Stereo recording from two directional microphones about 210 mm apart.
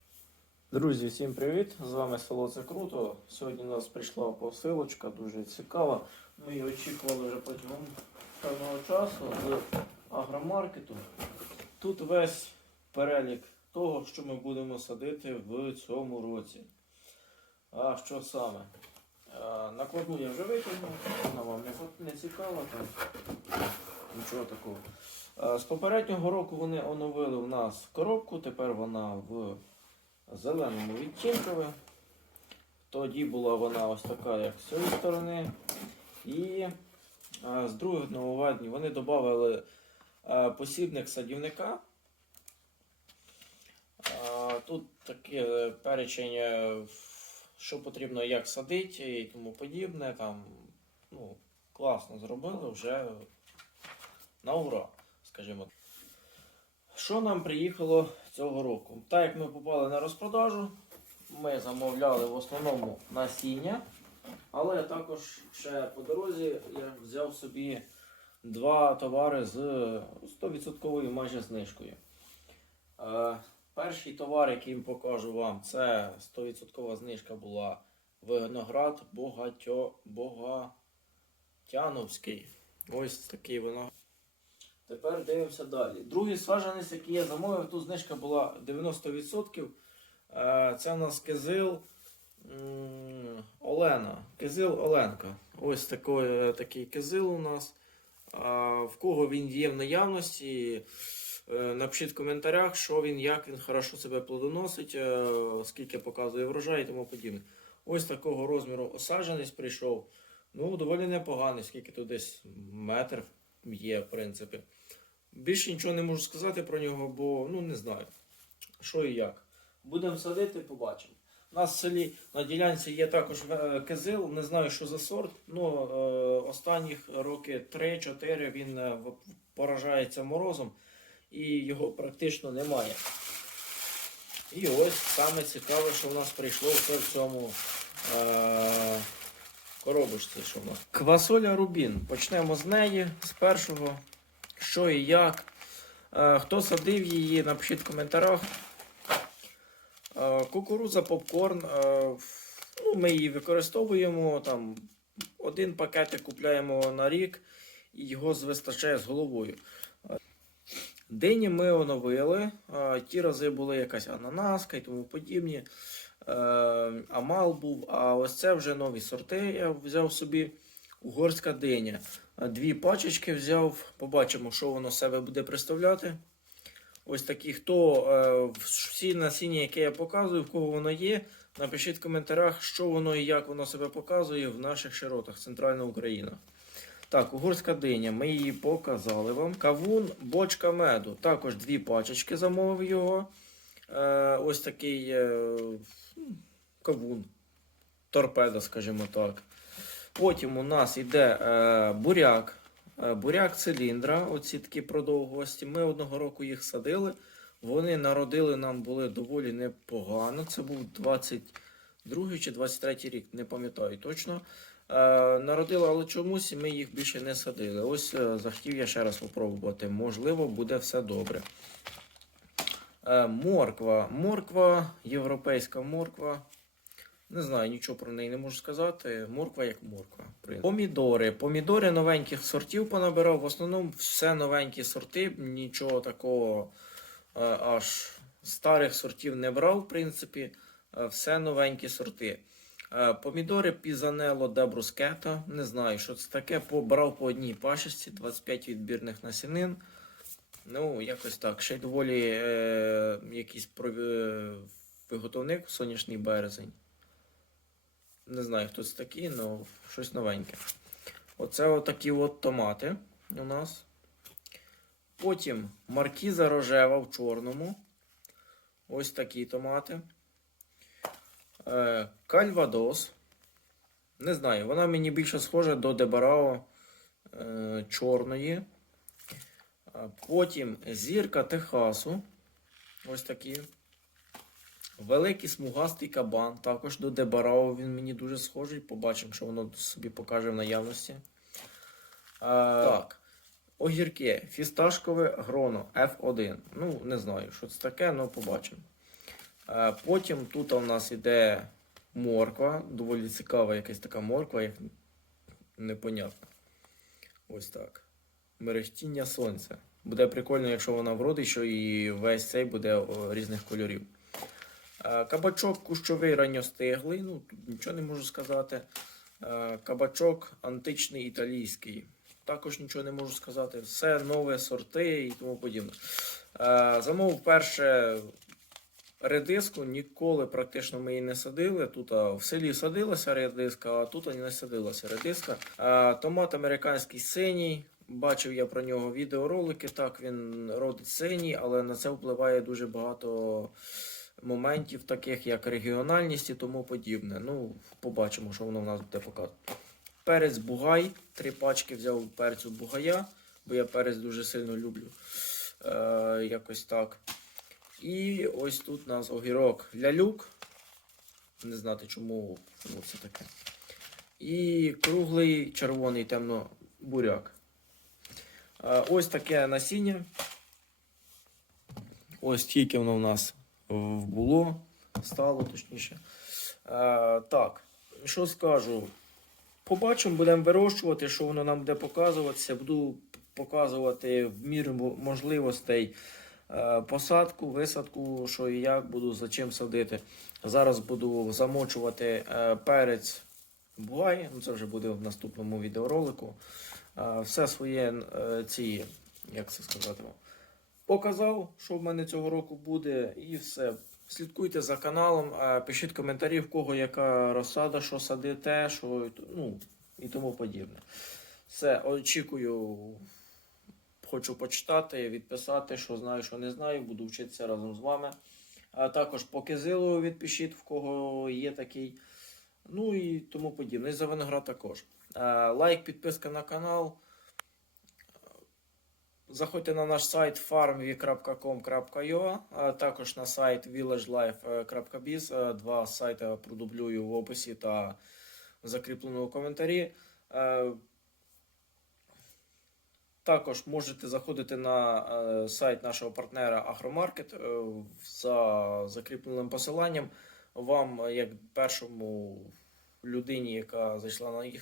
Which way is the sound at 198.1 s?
45° left (ahead or behind).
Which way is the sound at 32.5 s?
30° left (ahead or behind).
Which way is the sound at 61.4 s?
25° left (ahead or behind).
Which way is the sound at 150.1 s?
45° left (ahead or behind).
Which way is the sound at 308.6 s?
45° left (ahead or behind).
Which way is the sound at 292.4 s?
45° left (ahead or behind).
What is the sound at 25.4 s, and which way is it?
Speech, 30° left (ahead or behind).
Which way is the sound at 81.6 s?
35° left (ahead or behind).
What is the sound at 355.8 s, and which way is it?
Speech, 45° left (ahead or behind).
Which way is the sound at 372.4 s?
45° left (ahead or behind).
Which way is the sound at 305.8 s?
50° left (ahead or behind).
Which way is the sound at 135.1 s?
40° left (ahead or behind).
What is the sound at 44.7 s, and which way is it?
Speech, 35° left (ahead or behind).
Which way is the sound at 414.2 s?
45° left (ahead or behind).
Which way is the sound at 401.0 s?
45° left (ahead or behind).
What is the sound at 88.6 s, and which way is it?
Speech, 40° left (ahead or behind).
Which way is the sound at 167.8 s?
45° left (ahead or behind).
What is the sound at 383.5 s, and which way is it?
Speech, 45° left (ahead or behind).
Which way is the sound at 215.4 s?
45° left (ahead or behind).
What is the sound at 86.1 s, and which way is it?
Speech, 25° left (ahead or behind).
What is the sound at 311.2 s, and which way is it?
Speech, 45° left (ahead or behind).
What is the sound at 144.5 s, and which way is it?
Speech, 45° left (ahead or behind).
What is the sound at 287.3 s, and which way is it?
Speech, 50° left (ahead or behind).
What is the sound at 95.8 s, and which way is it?
Speech, 45° left (ahead or behind).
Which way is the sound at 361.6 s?
50° left (ahead or behind).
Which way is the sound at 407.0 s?
45° left (ahead or behind).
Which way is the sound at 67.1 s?
25° left (ahead or behind).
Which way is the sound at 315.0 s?
45° left (ahead or behind).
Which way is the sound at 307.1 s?
45° left (ahead or behind).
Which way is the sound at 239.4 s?
45° left (ahead or behind).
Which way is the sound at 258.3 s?
45° left (ahead or behind).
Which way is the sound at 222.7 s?
45° left (ahead or behind).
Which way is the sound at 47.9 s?
35° left (ahead or behind).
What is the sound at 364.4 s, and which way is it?
Speech, 50° left (ahead or behind).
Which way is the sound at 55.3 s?
35° left (ahead or behind).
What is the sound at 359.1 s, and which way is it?
Speech, 45° left (ahead or behind).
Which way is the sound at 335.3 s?
45° left (ahead or behind).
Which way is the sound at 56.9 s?
35° left (ahead or behind).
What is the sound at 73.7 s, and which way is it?
Speech, 25° left (ahead or behind).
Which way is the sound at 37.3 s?
30° left (ahead or behind).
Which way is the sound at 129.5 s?
40° left (ahead or behind).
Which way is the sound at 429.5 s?
45° left (ahead or behind).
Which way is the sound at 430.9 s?
45° left (ahead or behind).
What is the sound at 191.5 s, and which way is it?
Speech, 45° left (ahead or behind).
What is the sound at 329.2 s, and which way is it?
Speech, 45° left (ahead or behind).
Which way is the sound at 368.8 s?
45° left (ahead or behind).